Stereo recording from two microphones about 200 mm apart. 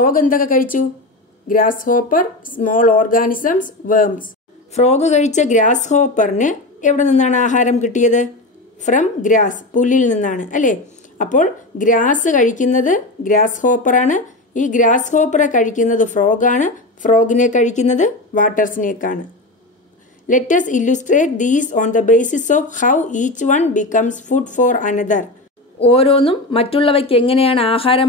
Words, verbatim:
Frog എന്തൊക്കെ കഴിച്ചു? Grass hopper, small organisms, worms. Frog കഴിച്ച ഗ്രാസ് ഹോപ്പറിന് എവിടെ നിന്നാണ് ആഹാരം കിട്ടിയത്? ഫ്രം ഗ്രാസ്, പുല്ലിൽ നിന്നാണ് അല്ലേ? അപ്പോൾ ഗ്രാസ് കഴിക്കുന്നത് ഗ്രാസ് ഹോപ്പറാണ്. ഈ ഗ്രാസ് ഹോപ്പറെ കഴിക്കുന്നത് ഫ്രോഗാണ്. ഫ്രോഗിനെ കഴിക്കുന്നത് water സ്നേക്കാണ്. Let us illustrate these on the basis of how each one becomes food for another. ഓരോന്നും മറ്റുള്ളവയ്ക്ക് എങ്ങനെയാണ് ആഹാരം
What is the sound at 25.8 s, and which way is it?
Speech, 30° left (ahead or behind).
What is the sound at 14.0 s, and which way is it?
A woman's voice, 40° left (ahead or behind).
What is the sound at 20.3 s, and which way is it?
A woman's voice, 40° left (ahead or behind).